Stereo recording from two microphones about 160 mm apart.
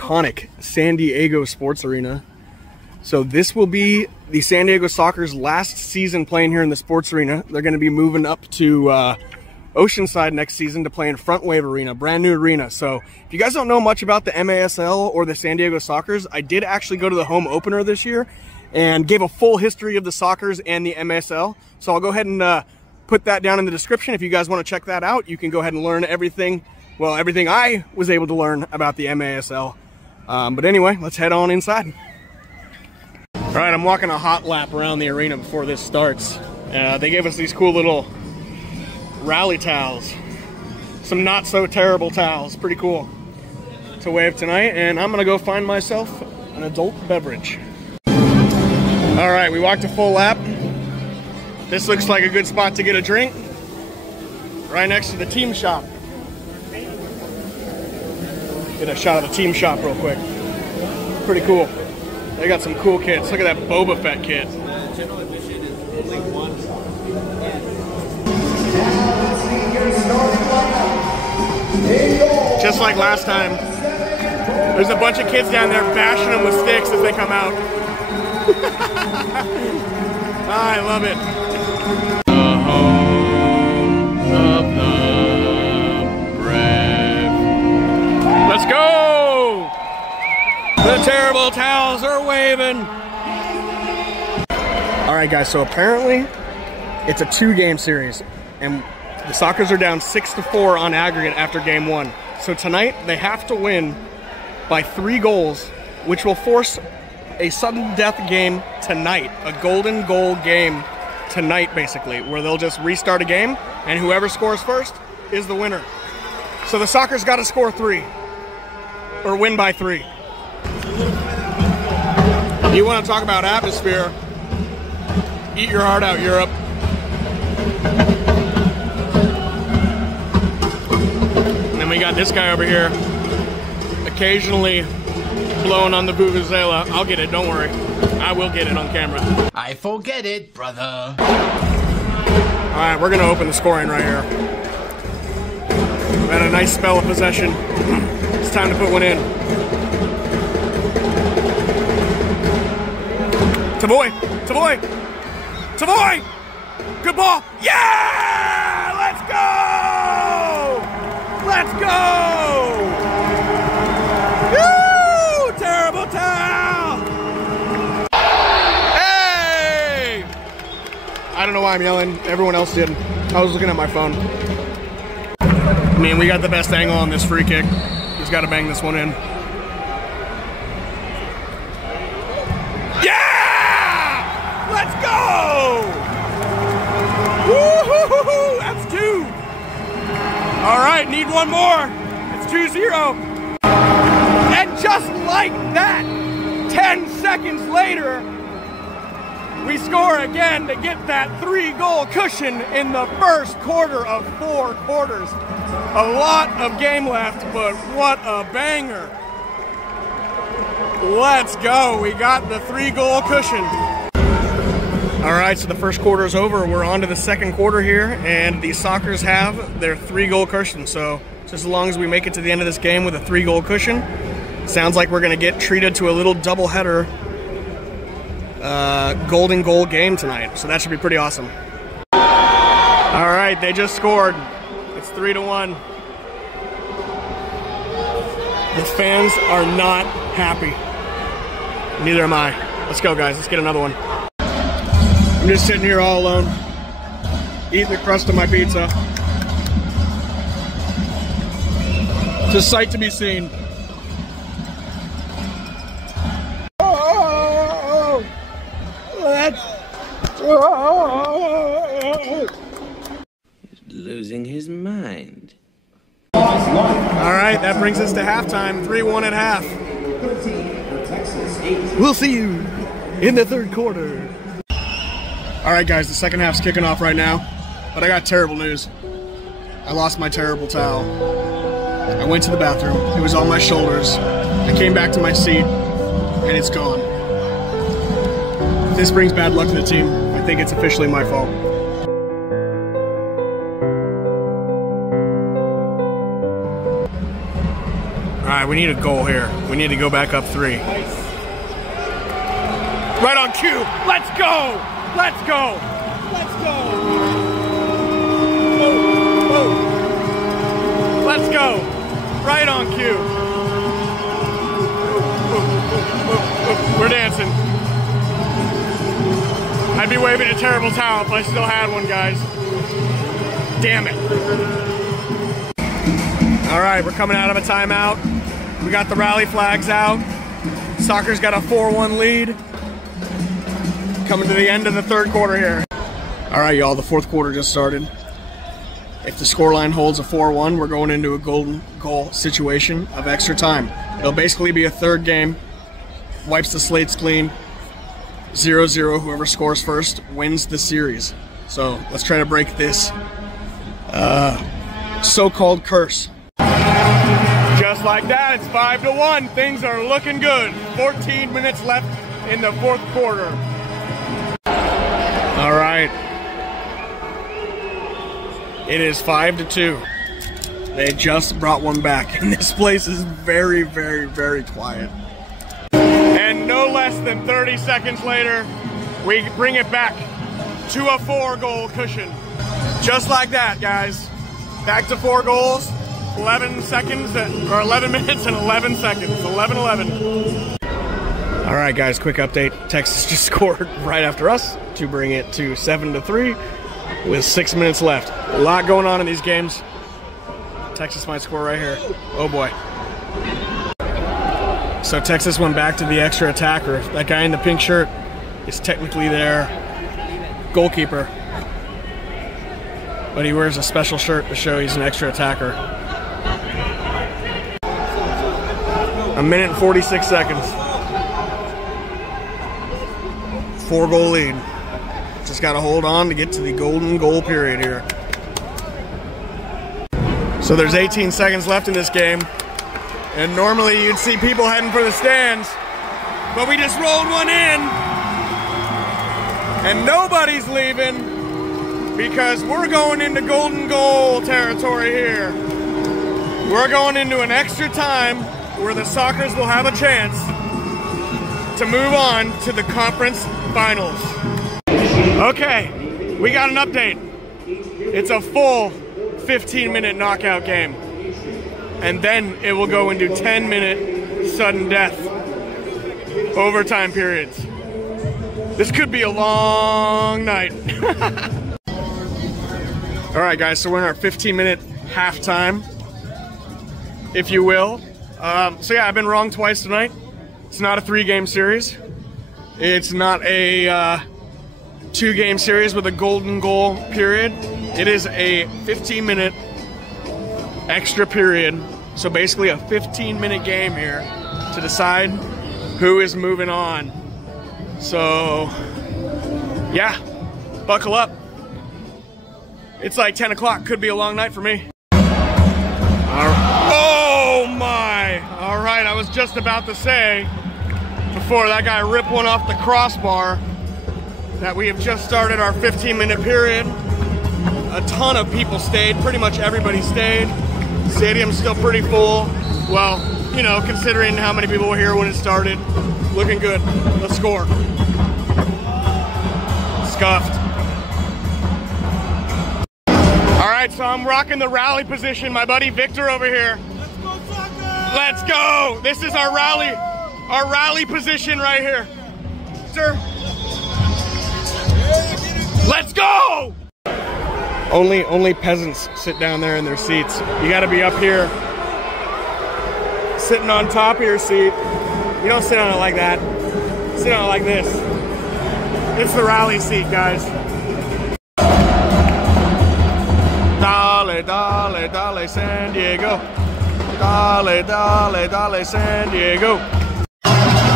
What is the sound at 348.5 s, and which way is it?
A man's voice, 35° left (ahead or behind).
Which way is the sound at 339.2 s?
35° left (ahead or behind).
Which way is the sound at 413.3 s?
5° left (ahead or behind).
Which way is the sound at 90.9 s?
Centre (ahead or behind).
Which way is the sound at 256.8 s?
10° right (ahead or behind).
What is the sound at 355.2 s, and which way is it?
A man's voice, 35° left (ahead or behind).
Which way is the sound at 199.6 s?
5° left (ahead or behind).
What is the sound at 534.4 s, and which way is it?
A man's voice, 10° right (ahead or behind).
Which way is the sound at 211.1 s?
Centre (ahead or behind).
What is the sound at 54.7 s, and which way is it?
Speech, centre (ahead or behind).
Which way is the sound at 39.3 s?
10° left (ahead or behind).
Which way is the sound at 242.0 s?
5° left (ahead or behind).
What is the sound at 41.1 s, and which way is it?
Speech, 15° left (ahead or behind).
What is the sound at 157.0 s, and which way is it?
Groan, 10° left (ahead or behind).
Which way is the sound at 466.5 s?
5° right (ahead or behind).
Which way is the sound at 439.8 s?
20° right (ahead or behind).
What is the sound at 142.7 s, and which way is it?
Speech, centre (ahead or behind).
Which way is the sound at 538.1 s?
5° left (ahead or behind).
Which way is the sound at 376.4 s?
15° right (ahead or behind).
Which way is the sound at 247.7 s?
25° left (ahead or behind).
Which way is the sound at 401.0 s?
5° left (ahead or behind).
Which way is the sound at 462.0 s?
Centre (ahead or behind).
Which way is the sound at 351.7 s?
35° left (ahead or behind).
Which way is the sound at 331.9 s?
20° right (ahead or behind).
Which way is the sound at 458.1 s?
Centre (ahead or behind).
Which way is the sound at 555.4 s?
20° left (ahead or behind).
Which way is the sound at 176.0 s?
Centre (ahead or behind).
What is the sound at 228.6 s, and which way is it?
Speech, 10° left (ahead or behind).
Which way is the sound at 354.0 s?
35° left (ahead or behind).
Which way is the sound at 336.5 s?
35° left (ahead or behind).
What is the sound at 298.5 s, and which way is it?
Speech, 10° left (ahead or behind).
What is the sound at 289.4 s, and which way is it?
Speech, 35° left (ahead or behind).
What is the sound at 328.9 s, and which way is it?
Speech, 5° left (ahead or behind).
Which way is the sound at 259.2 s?
15° right (ahead or behind).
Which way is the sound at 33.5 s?
15° left (ahead or behind).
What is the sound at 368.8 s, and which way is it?
Speech, 5° left (ahead or behind).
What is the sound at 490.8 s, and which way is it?
Speech, 5° left (ahead or behind).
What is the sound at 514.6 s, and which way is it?
Speech, 5° left (ahead or behind).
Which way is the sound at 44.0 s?
5° left (ahead or behind).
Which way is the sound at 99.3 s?
10° right (ahead or behind).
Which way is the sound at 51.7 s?
15° left (ahead or behind).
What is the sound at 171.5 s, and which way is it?
Speech, 25° right (ahead or behind).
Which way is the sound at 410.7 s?
10° right (ahead or behind).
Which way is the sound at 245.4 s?
20° left (ahead or behind).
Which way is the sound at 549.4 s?
10° left (ahead or behind).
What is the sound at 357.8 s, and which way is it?
Speech, 20° right (ahead or behind).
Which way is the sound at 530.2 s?
Centre (ahead or behind).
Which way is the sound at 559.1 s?
15° left (ahead or behind).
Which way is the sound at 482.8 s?
20° left (ahead or behind).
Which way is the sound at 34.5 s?
40° left (ahead or behind).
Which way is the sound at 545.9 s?
5° left (ahead or behind).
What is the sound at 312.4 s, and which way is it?
Vehicle, 10° left (ahead or behind).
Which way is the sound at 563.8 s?
15° left (ahead or behind).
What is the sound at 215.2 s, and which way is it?
Speech, centre (ahead or behind).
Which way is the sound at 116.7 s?
10° right (ahead or behind).